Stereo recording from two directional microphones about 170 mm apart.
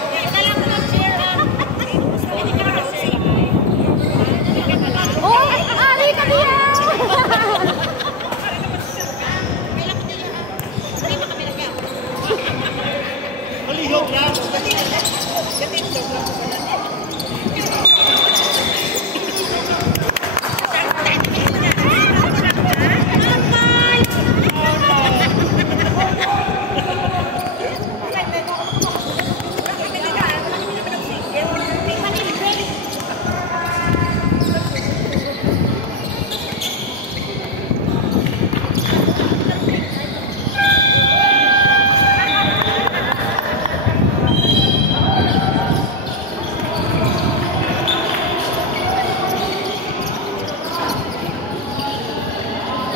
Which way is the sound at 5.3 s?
30° right (ahead or behind).